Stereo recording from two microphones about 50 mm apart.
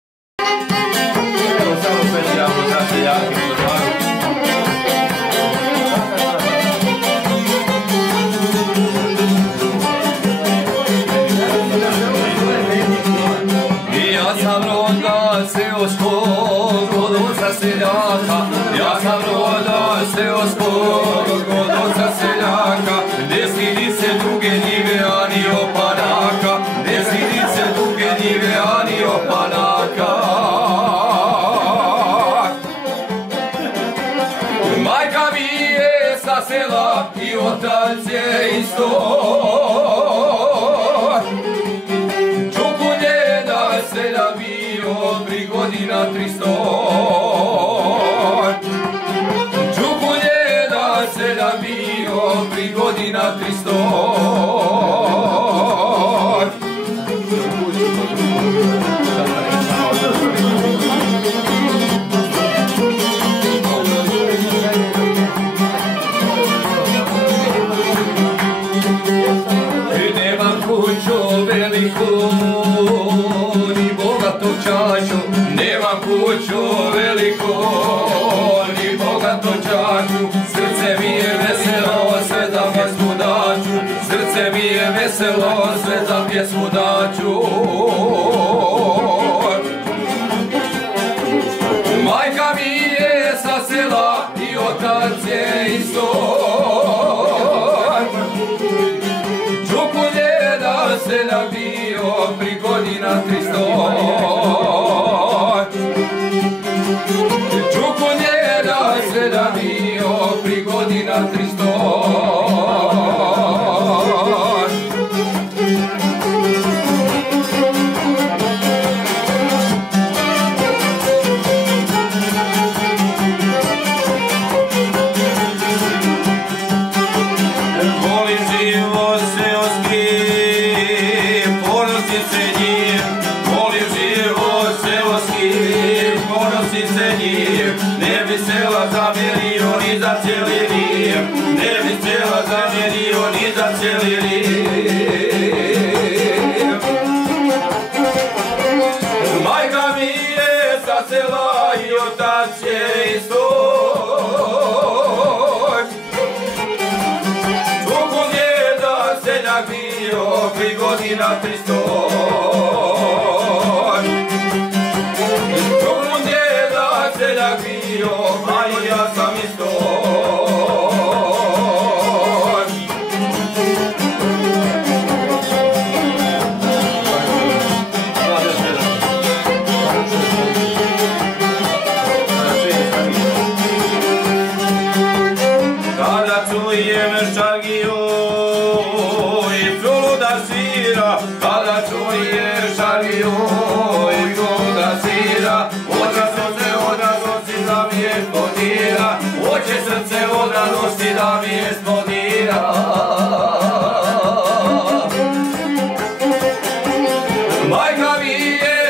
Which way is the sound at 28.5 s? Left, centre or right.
Centre.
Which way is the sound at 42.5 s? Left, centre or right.
Centre.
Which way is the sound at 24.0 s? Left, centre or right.
Centre.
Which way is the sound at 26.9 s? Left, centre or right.
Centre.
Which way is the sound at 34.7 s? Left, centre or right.
Centre.